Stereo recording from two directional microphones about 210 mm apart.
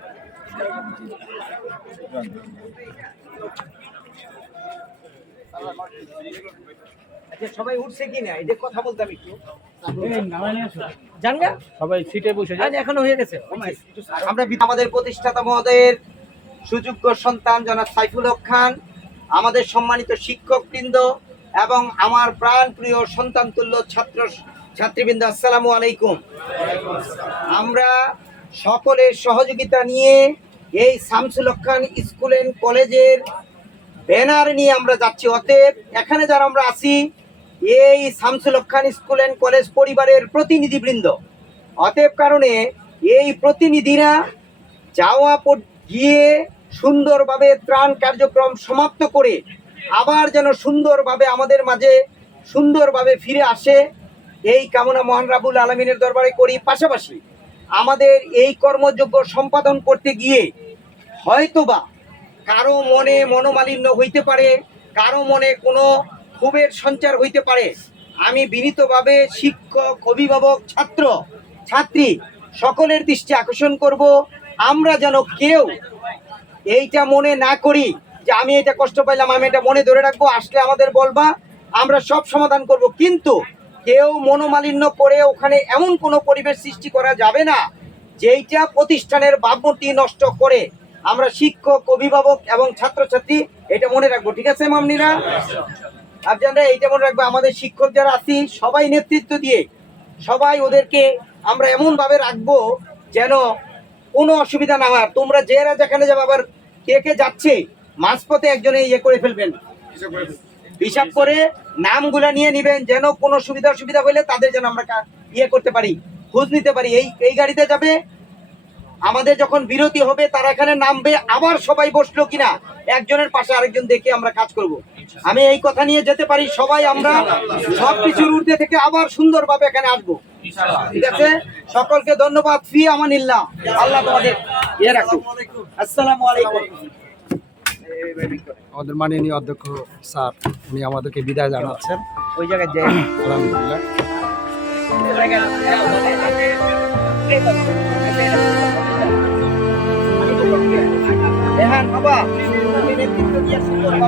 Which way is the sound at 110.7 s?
Centre (ahead or behind).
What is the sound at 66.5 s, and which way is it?
Speech, 55° left (ahead or behind).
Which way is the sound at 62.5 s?
55° left (ahead or behind).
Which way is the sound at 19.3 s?
5° right (ahead or behind).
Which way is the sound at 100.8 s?
25° left (ahead or behind).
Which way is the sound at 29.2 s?
30° left (ahead or behind).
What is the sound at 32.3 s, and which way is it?
Speech, 25° right (ahead or behind).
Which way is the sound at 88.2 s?
Centre (ahead or behind).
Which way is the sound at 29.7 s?
10° left (ahead or behind).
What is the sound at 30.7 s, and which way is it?
Speech, centre (ahead or behind).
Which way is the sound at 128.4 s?
5° left (ahead or behind).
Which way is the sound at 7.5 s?
10° left (ahead or behind).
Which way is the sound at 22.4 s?
30° left (ahead or behind).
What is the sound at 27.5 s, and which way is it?
Speech, 45° left (ahead or behind).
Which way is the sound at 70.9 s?
30° left (ahead or behind).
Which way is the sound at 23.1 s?
50° left (ahead or behind).